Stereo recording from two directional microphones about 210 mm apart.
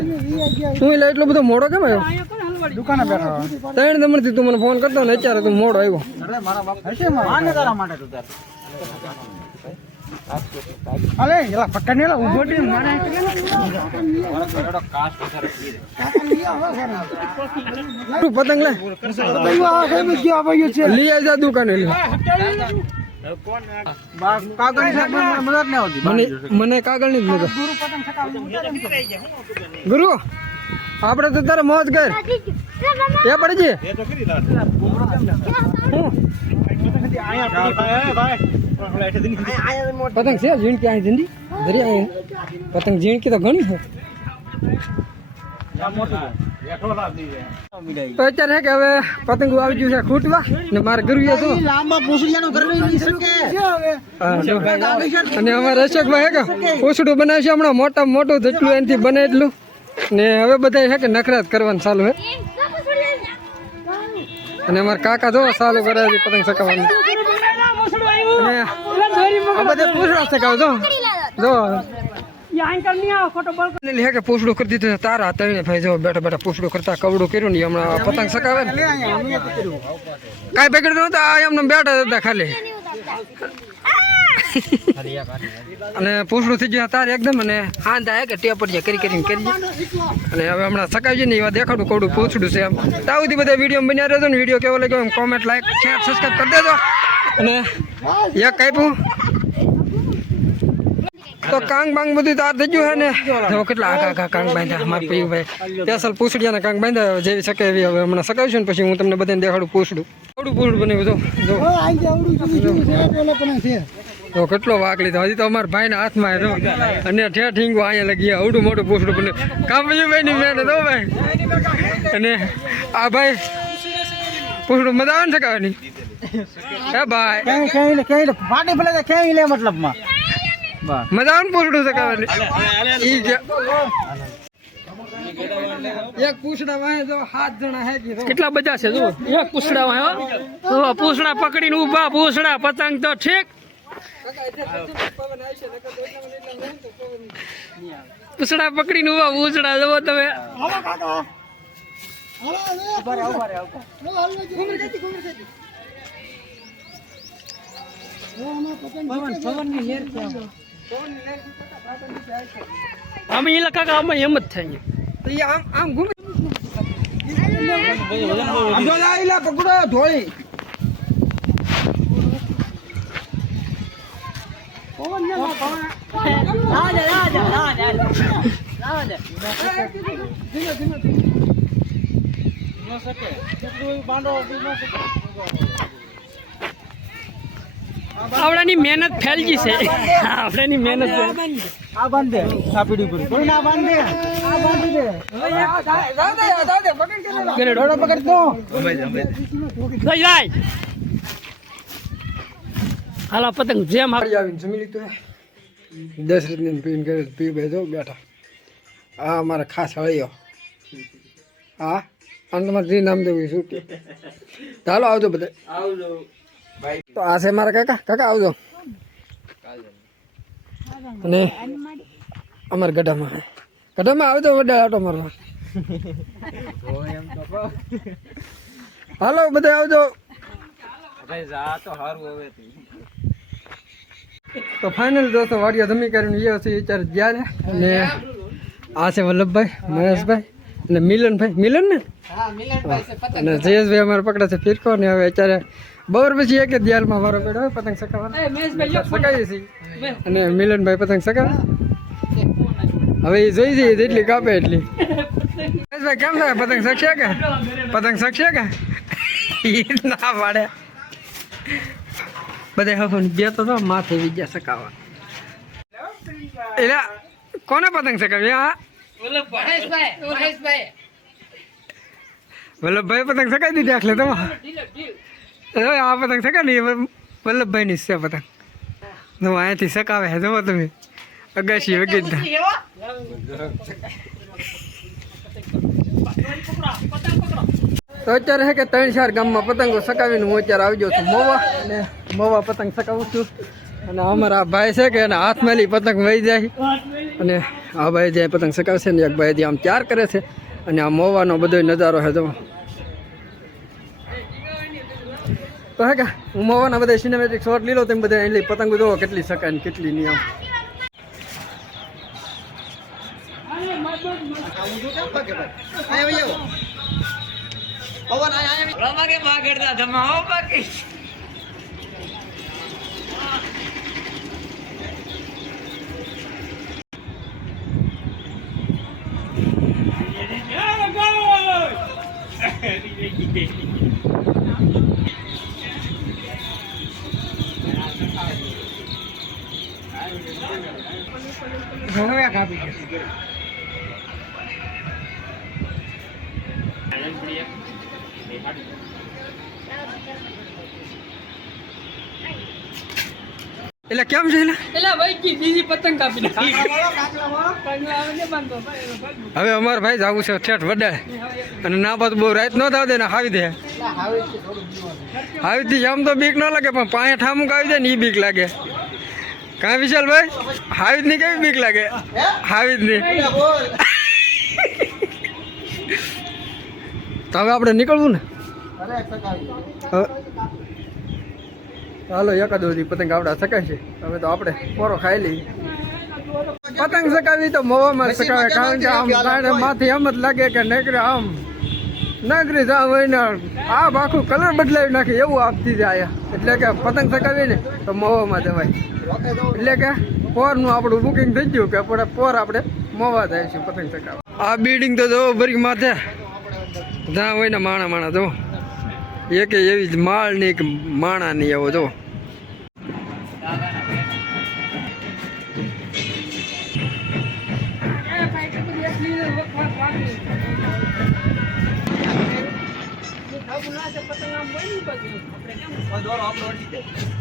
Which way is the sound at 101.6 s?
Centre (ahead or behind).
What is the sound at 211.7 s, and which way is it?
A man's voice, centre (ahead or behind).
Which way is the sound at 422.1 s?
Centre (ahead or behind).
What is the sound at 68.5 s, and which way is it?
Speech, 5° right (ahead or behind).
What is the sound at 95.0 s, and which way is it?
Speech, centre (ahead or behind).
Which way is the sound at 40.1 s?
30° right (ahead or behind).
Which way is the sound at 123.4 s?
45° right (ahead or behind).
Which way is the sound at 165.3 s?
60° right (ahead or behind).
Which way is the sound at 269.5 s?
25° right (ahead or behind).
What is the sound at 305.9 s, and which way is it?
Speech, 10° right (ahead or behind).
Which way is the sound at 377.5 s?
Centre (ahead or behind).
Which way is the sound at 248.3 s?
15° left (ahead or behind).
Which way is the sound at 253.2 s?
Centre (ahead or behind).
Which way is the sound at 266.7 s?
5° right (ahead or behind).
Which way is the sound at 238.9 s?
Centre (ahead or behind).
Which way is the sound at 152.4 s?
55° right (ahead or behind).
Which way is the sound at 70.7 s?
20° right (ahead or behind).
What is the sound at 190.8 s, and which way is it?
Speech, 45° right (ahead or behind).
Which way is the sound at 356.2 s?
30° right (ahead or behind).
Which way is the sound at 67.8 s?
30° left (ahead or behind).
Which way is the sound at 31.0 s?
20° right (ahead or behind).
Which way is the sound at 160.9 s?
55° right (ahead or behind).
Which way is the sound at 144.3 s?
35° right (ahead or behind).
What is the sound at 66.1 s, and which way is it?
Speech, 40° right (ahead or behind).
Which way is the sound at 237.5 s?
15° right (ahead or behind).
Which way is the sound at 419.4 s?
55° right (ahead or behind).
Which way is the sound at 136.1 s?
55° right (ahead or behind).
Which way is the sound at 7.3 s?
10° left (ahead or behind).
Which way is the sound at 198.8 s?
55° right (ahead or behind).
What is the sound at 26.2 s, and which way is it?
Speech, 35° right (ahead or behind).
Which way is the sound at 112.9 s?
30° left (ahead or behind).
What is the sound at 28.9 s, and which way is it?
Speech, 40° left (ahead or behind).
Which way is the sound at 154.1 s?
55° right (ahead or behind).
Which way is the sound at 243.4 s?
Centre (ahead or behind).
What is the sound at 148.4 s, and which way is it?
A man's voice, 5° right (ahead or behind).